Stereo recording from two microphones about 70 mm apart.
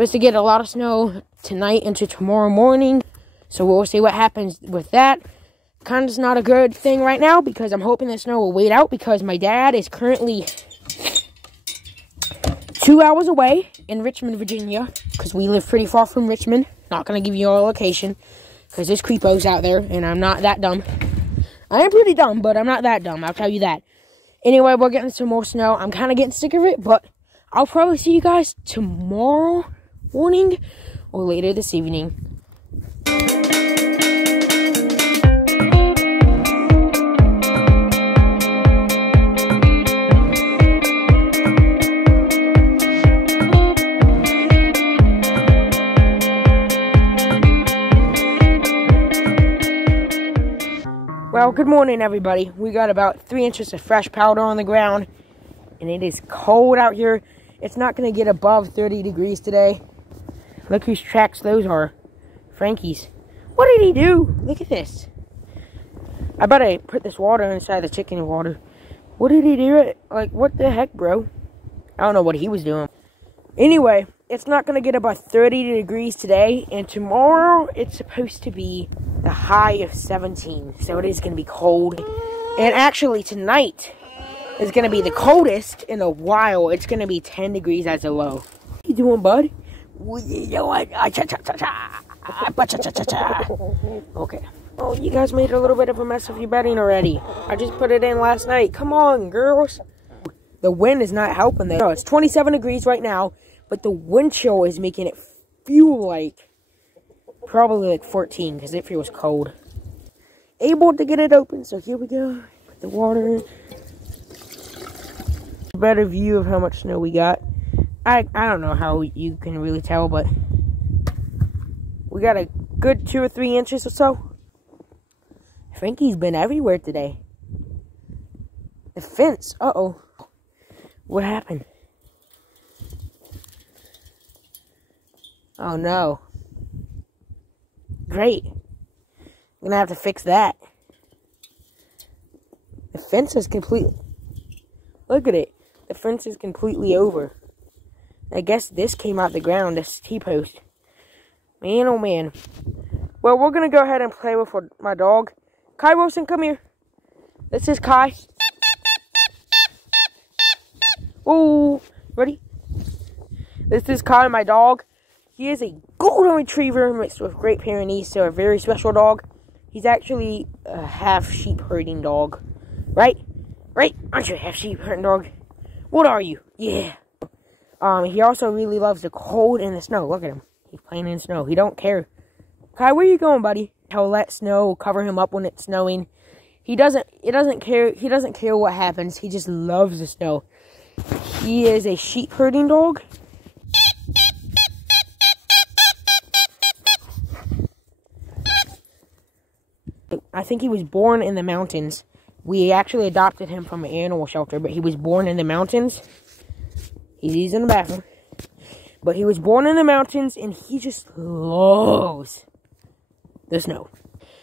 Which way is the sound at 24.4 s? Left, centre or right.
Right.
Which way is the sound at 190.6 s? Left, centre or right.
Centre.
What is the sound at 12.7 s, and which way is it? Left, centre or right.
Speech, right.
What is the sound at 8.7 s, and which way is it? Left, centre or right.
Speech, centre.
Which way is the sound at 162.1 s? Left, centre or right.
Centre.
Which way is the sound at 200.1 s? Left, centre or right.
Right.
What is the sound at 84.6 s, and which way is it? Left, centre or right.
Speech, centre.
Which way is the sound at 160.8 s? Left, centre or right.
Left.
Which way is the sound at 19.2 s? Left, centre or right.
Right.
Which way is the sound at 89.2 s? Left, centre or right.
Right.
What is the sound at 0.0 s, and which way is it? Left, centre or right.
Speech, centre.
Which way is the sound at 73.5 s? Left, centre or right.
Right.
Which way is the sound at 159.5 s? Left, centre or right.
Centre.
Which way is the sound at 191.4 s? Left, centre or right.
Right.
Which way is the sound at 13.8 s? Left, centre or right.
Centre.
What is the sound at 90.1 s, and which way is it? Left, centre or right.
Speech, right.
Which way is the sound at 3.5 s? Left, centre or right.
Right.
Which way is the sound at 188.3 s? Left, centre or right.
Right.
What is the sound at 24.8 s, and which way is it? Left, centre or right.
Speech, centre.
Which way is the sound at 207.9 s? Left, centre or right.
Right.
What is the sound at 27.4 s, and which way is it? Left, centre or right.
Speech, right.